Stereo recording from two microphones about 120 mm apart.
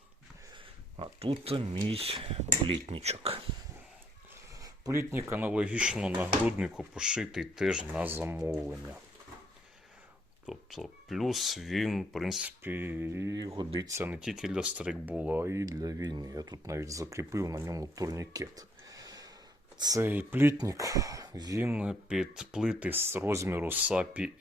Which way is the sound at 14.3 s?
5° right (ahead or behind).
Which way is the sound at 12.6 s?
15° right (ahead or behind).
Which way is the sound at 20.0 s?
15° right (ahead or behind).